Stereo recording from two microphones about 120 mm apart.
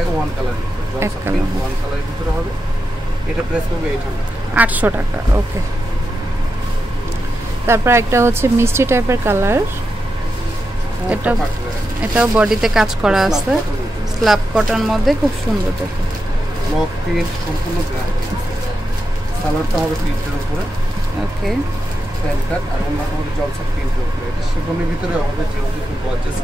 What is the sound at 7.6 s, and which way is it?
Speech, 20° right (ahead or behind).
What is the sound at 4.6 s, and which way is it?
Speech, 15° right (ahead or behind).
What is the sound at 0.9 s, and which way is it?
Speech, 20° right (ahead or behind).